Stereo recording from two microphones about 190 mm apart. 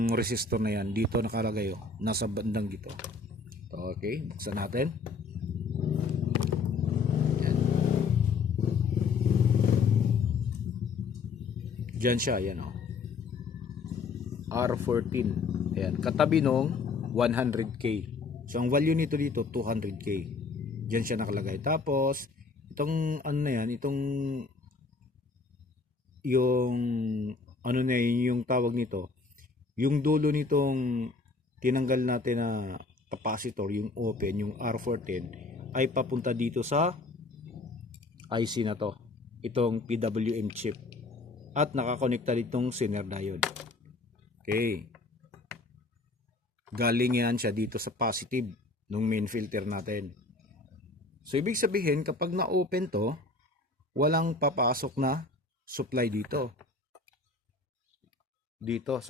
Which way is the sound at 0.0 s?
50° right (ahead or behind).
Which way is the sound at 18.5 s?
45° right (ahead or behind).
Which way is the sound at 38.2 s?
25° right (ahead or behind).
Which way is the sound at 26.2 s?
45° right (ahead or behind).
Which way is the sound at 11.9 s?
45° right (ahead or behind).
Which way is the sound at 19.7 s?
50° right (ahead or behind).